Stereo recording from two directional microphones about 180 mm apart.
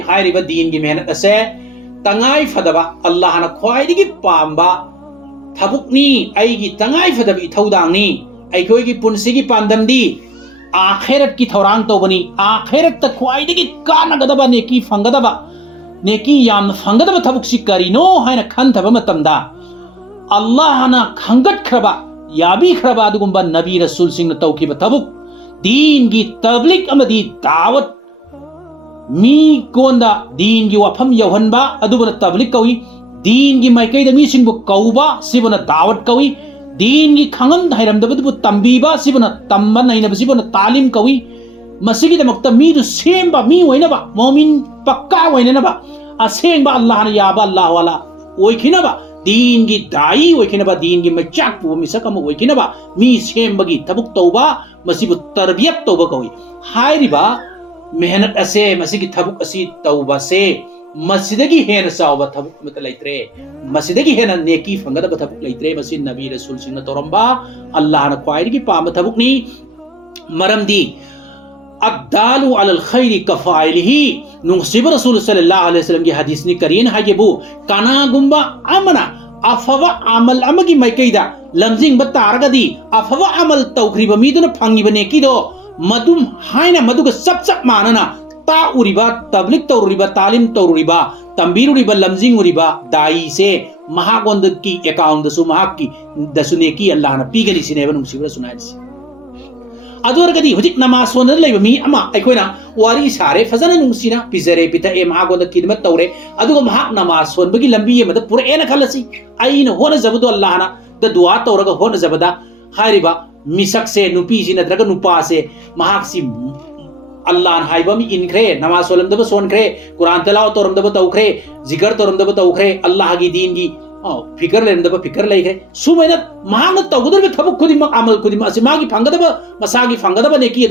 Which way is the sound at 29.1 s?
30° left (ahead or behind).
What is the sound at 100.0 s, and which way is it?
Speech, 40° left (ahead or behind).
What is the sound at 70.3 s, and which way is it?
A woman's voice, 40° left (ahead or behind).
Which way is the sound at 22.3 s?
30° left (ahead or behind).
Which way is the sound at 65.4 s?
40° left (ahead or behind).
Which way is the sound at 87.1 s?
40° left (ahead or behind).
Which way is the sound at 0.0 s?
45° left (ahead or behind).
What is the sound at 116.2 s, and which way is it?
A man's voice, 45° left (ahead or behind).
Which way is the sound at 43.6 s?
30° left (ahead or behind).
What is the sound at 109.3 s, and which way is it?
A man's voice, 40° left (ahead or behind).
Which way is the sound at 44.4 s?
10° left (ahead or behind).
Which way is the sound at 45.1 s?
30° left (ahead or behind).